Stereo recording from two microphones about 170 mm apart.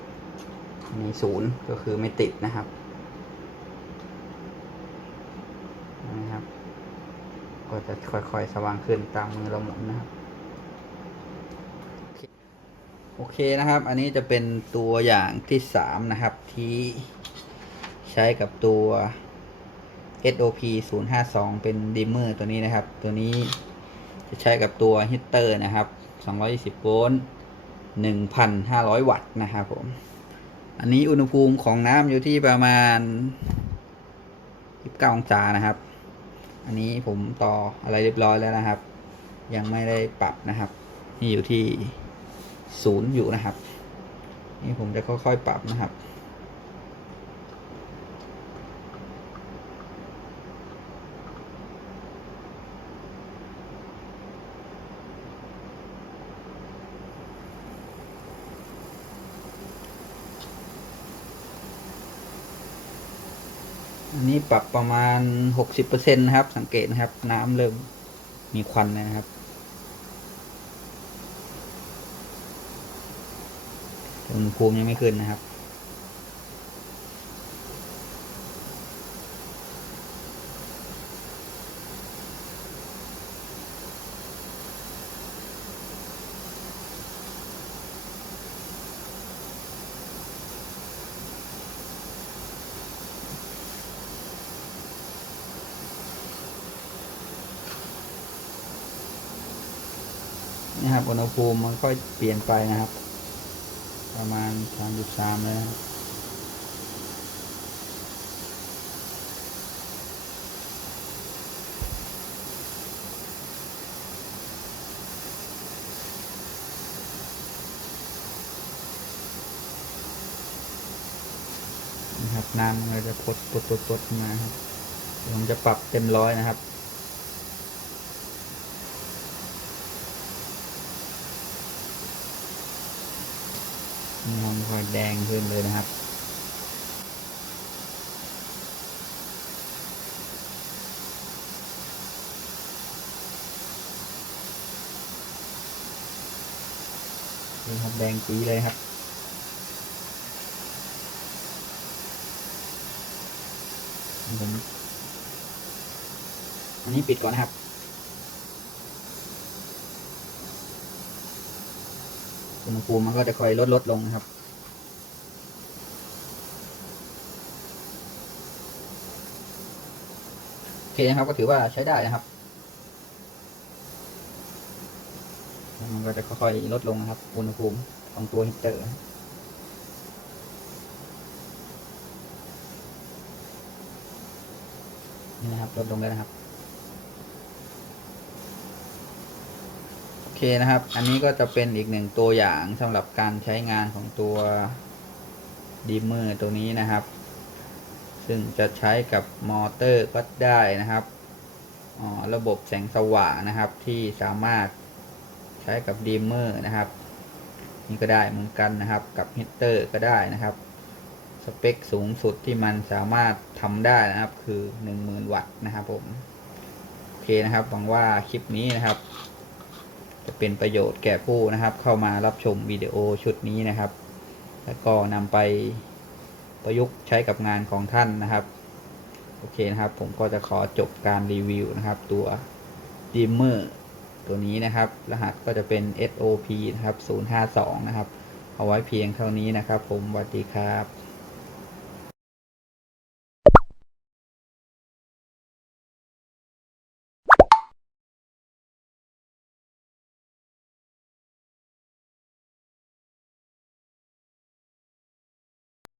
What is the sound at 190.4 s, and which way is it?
Speech, 50° left (ahead or behind).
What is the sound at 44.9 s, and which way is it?
Speech, 45° left (ahead or behind).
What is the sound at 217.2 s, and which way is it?
Speech, 45° left (ahead or behind).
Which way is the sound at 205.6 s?
45° left (ahead or behind).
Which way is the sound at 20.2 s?
45° left (ahead or behind).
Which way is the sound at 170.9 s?
35° left (ahead or behind).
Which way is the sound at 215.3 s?
50° left (ahead or behind).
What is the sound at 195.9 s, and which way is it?
Speech, 45° left (ahead or behind).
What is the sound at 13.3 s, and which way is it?
Speech, 40° left (ahead or behind).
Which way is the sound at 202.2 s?
45° left (ahead or behind).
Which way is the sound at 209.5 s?
45° left (ahead or behind).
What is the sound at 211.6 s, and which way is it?
Speech, 45° left (ahead or behind).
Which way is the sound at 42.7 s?
30° left (ahead or behind).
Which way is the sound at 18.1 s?
45° left (ahead or behind).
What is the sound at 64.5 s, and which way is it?
Speech, 45° left (ahead or behind).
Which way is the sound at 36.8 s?
50° left (ahead or behind).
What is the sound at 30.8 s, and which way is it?
Speech, 50° left (ahead or behind).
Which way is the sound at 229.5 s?
40° left (ahead or behind).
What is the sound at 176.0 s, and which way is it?
Speech, 40° left (ahead or behind).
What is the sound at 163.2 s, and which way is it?
Speech, 40° left (ahead or behind).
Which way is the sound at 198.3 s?
45° left (ahead or behind).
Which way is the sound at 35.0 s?
50° left (ahead or behind).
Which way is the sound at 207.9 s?
45° left (ahead or behind).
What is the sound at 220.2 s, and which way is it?
Speech, 45° left (ahead or behind).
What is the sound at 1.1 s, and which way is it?
Speech, 20° left (ahead or behind).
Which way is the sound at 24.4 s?
40° left (ahead or behind).